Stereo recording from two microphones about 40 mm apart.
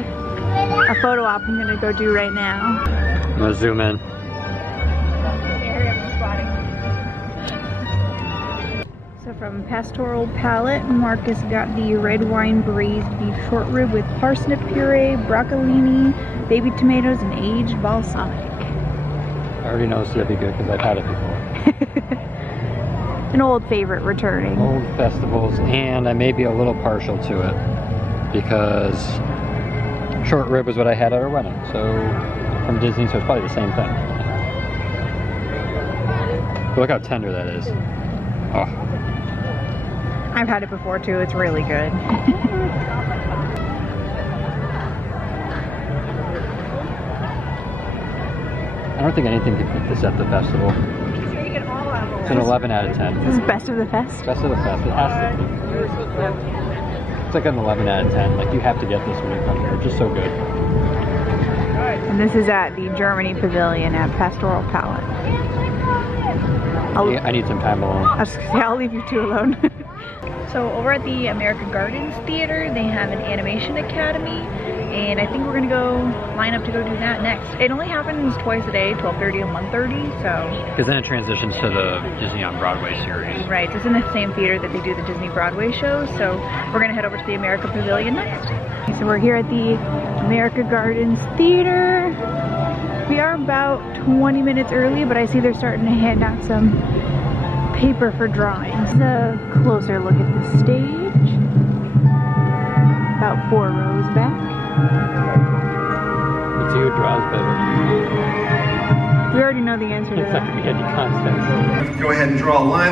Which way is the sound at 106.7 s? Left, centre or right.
Left.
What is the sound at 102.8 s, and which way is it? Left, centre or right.
Music, left.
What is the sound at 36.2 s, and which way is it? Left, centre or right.
Music, left.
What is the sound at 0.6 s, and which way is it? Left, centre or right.
Speech, left.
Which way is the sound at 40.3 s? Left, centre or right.
Left.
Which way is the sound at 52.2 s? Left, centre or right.
Left.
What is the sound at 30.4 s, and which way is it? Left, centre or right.
Speech, left.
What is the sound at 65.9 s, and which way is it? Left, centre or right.
Music, left.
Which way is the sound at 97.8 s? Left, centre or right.
Left.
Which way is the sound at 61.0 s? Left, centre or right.
Left.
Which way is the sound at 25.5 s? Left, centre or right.
Left.